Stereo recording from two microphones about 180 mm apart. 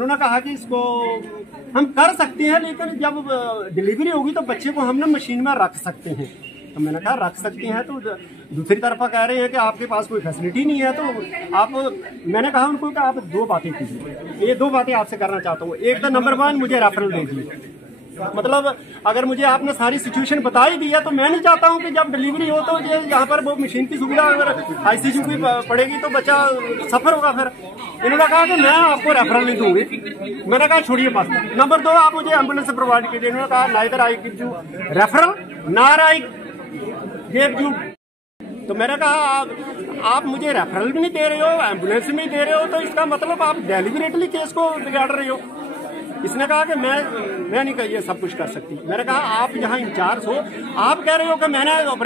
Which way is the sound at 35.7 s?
30° left (ahead or behind).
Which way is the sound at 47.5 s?
30° left (ahead or behind).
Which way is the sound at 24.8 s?
30° left (ahead or behind).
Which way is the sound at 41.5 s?
10° left (ahead or behind).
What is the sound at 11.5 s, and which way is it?
A man's voice, 25° left (ahead or behind).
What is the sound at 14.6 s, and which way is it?
Speech, 35° left (ahead or behind).